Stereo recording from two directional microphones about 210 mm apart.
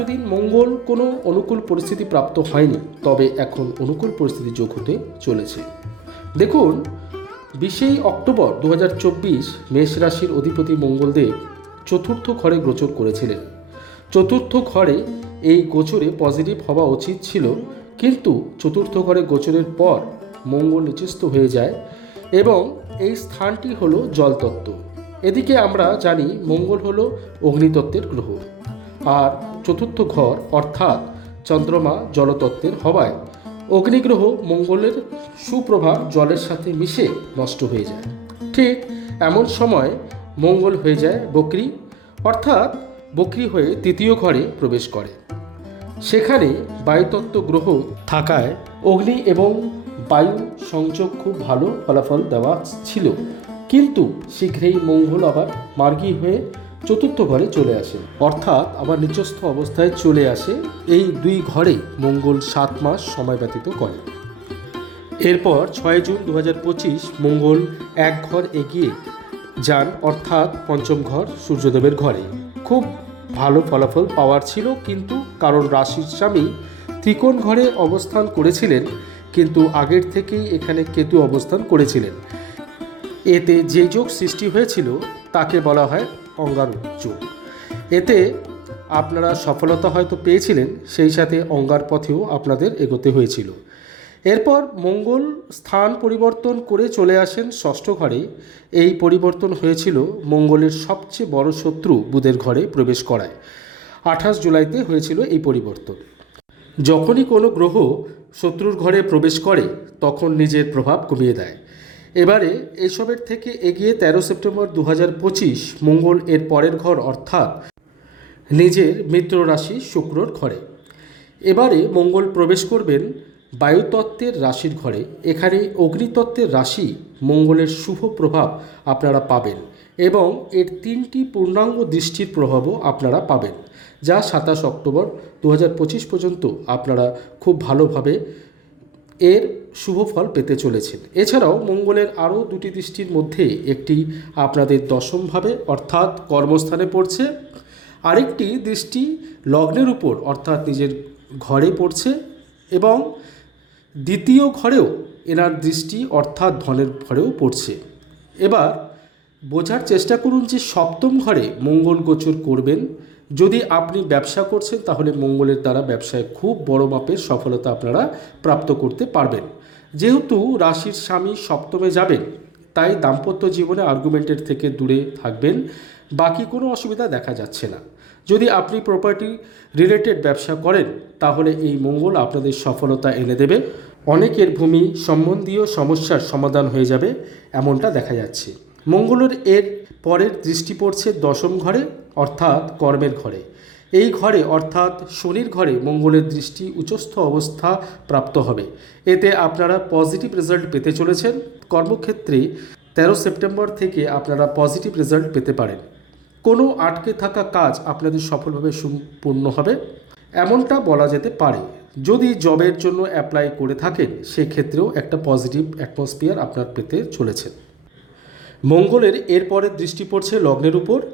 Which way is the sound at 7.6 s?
45° right (ahead or behind).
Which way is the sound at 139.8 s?
45° right (ahead or behind).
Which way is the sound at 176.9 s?
45° right (ahead or behind).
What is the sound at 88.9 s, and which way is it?
Speech, 40° right (ahead or behind).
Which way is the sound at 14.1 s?
45° right (ahead or behind).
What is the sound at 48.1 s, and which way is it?
Speech, 40° right (ahead or behind).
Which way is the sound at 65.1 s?
30° right (ahead or behind).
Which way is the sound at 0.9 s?
45° right (ahead or behind).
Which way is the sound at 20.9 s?
45° right (ahead or behind).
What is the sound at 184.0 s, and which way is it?
A man's voice, 25° right (ahead or behind).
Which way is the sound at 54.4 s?
40° right (ahead or behind).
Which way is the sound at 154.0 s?
45° right (ahead or behind).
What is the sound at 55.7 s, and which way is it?
Speech, 40° right (ahead or behind).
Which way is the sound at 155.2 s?
45° right (ahead or behind).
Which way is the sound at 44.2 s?
50° right (ahead or behind).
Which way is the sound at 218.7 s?
30° right (ahead or behind).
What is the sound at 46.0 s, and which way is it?
Speech, 50° right (ahead or behind).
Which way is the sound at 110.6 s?
45° right (ahead or behind).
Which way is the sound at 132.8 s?
45° right (ahead or behind).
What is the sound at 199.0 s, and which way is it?
Speech, 45° right (ahead or behind).